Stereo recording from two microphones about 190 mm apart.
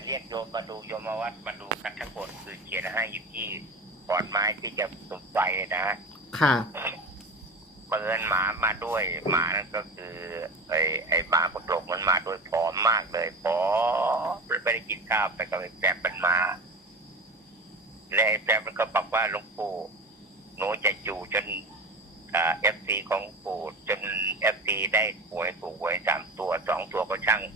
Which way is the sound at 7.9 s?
15° right (ahead or behind).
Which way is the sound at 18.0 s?
10° right (ahead or behind).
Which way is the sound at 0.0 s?
20° right (ahead or behind).